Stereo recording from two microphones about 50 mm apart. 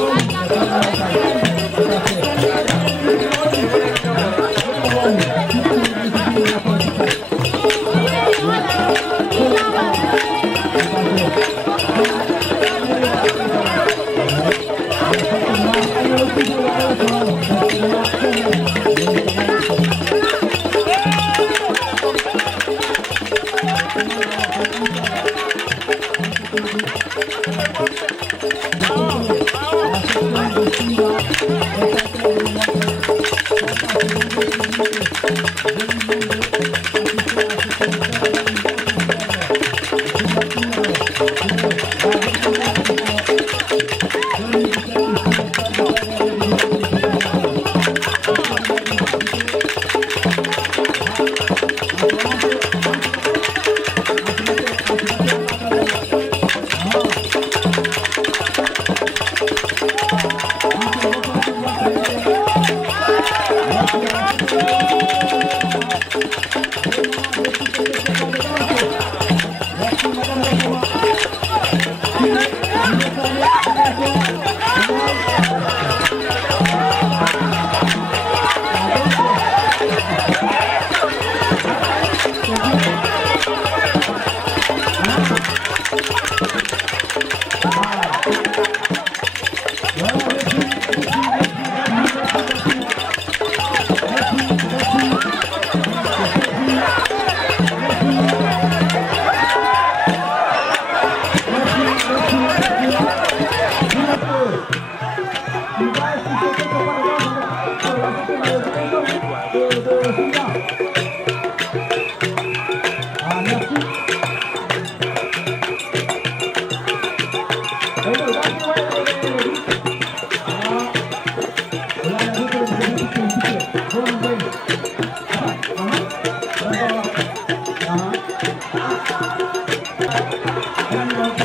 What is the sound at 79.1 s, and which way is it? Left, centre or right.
Music, centre.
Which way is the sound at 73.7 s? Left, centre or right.
Left.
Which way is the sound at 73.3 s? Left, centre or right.
Centre.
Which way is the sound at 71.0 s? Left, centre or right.
Left.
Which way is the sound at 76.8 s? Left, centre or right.
Left.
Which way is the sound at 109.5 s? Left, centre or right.
Centre.